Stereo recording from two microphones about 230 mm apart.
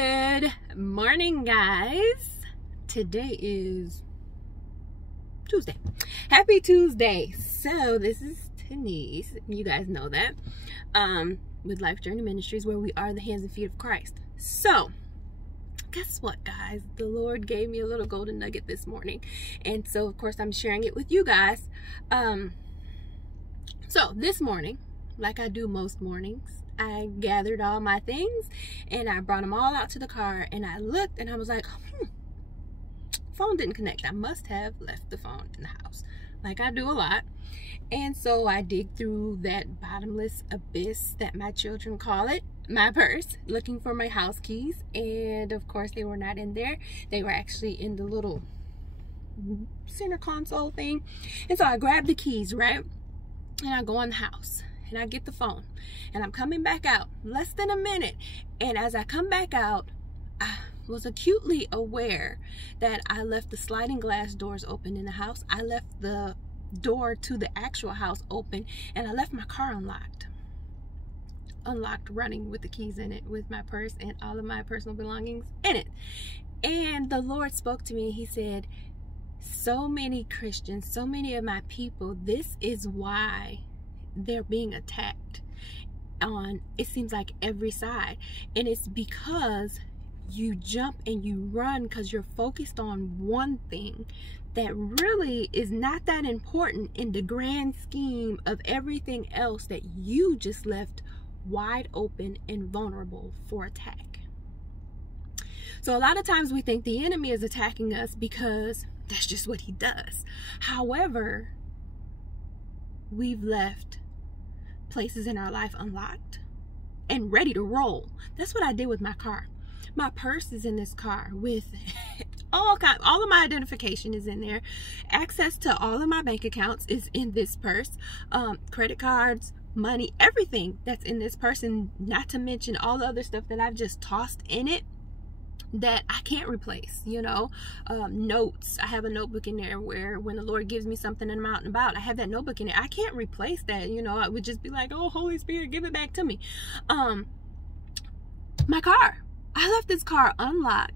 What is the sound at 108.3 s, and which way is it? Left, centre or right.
A woman's voice, right.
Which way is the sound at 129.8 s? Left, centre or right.
Right.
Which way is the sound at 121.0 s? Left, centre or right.
Right.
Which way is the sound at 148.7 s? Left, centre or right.
Right.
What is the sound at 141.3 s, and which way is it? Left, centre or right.
A woman's voice, right.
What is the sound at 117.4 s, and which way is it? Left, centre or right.
A woman's voice, right.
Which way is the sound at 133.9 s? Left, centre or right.
Right.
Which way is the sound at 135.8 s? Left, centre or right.
Right.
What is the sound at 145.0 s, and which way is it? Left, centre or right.
A woman's voice, right.